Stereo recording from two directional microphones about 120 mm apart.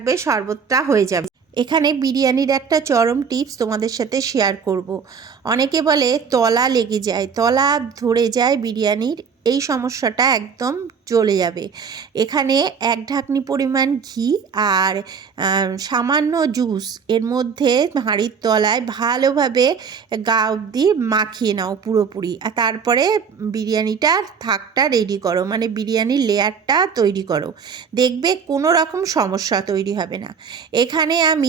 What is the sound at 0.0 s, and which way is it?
A woman's voice, 25° right (ahead or behind).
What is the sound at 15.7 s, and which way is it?
Speech, 35° right (ahead or behind).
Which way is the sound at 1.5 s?
40° right (ahead or behind).